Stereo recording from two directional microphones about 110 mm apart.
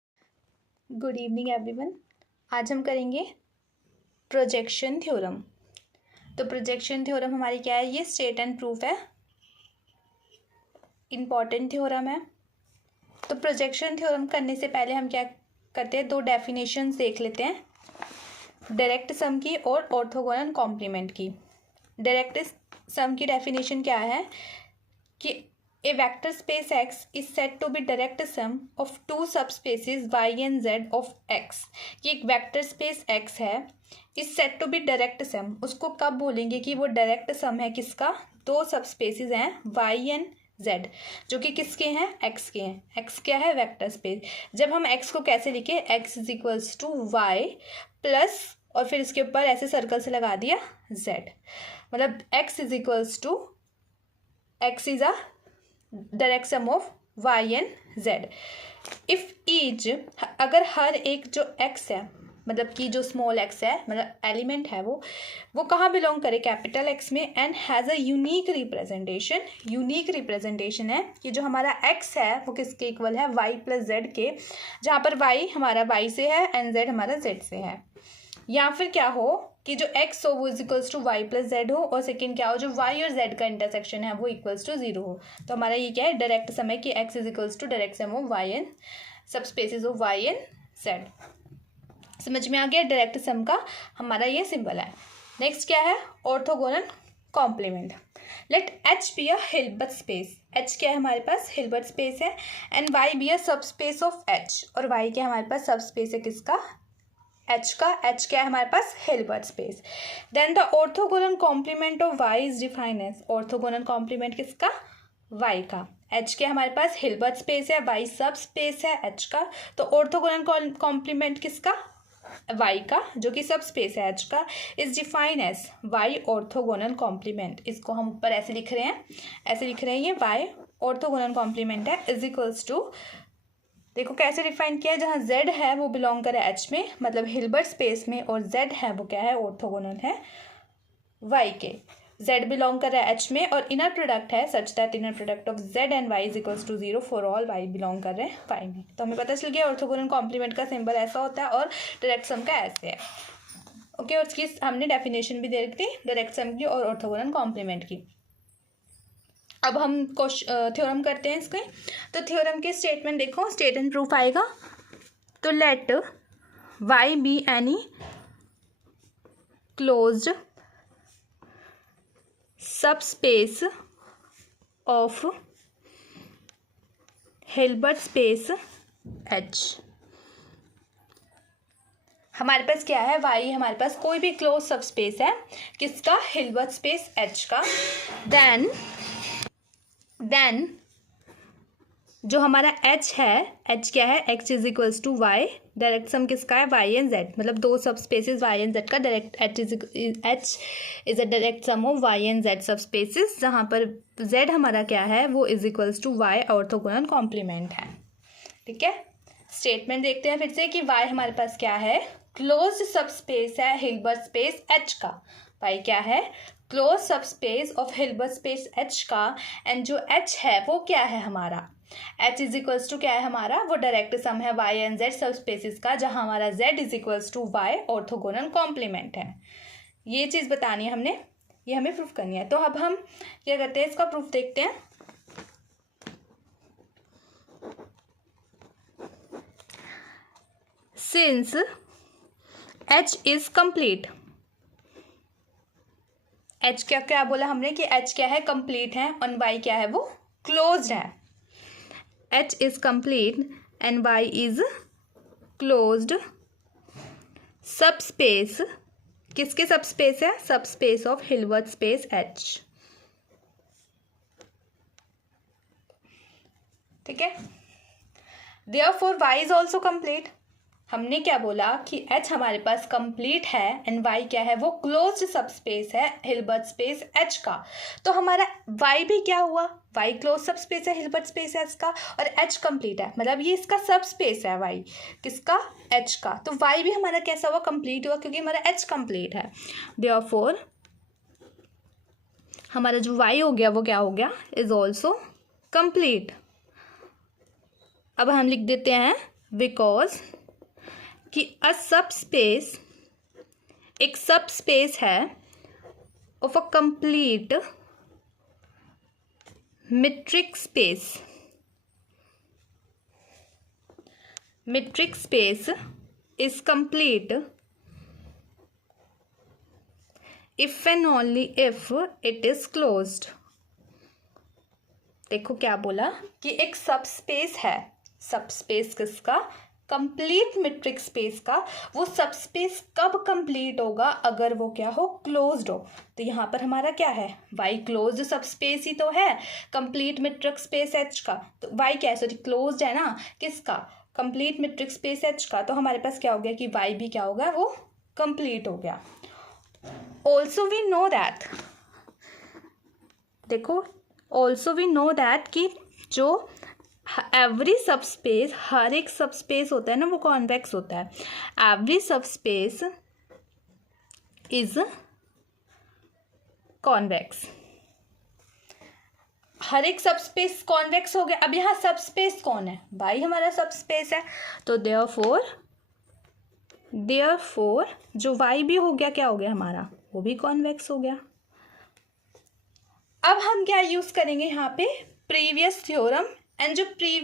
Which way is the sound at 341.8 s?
90° left.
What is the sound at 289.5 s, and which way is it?
Speech, 85° left.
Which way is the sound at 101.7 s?
90° left.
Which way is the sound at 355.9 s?
60° left (ahead or behind).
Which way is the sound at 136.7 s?
45° left (ahead or behind).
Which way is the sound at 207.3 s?
40° left (ahead or behind).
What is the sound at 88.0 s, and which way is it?
A woman's voice, 45° left (ahead or behind).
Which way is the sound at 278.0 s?
30° left (ahead or behind).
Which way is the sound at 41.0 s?
45° left (ahead or behind).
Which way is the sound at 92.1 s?
65° left (ahead or behind).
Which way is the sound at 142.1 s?
65° left (ahead or behind).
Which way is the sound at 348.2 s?
80° left.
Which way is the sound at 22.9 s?
55° left (ahead or behind).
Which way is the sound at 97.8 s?
25° left (ahead or behind).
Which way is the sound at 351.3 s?
15° left (ahead or behind).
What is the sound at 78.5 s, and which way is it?
A woman's voice, 50° left (ahead or behind).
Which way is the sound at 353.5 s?
35° left (ahead or behind).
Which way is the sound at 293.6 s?
50° left (ahead or behind).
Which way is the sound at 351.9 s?
30° left (ahead or behind).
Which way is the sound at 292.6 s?
85° left.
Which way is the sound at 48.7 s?
75° left (ahead or behind).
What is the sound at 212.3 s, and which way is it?
A woman's voice, 45° left (ahead or behind).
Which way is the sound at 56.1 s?
50° left (ahead or behind).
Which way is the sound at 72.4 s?
40° left (ahead or behind).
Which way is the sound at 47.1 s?
55° left (ahead or behind).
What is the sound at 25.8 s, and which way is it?
A woman's voice, 65° left (ahead or behind).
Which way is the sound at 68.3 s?
60° left (ahead or behind).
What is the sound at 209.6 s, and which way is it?
A woman's voice, 60° left (ahead or behind).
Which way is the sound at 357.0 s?
50° left (ahead or behind).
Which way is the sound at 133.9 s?
20° left (ahead or behind).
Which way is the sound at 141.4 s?
90° left.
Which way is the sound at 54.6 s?
50° left (ahead or behind).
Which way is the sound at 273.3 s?
75° left (ahead or behind).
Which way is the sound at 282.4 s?
35° left (ahead or behind).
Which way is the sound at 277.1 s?
65° left (ahead or behind).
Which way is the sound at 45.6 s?
65° left (ahead or behind).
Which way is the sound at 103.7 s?
30° left (ahead or behind).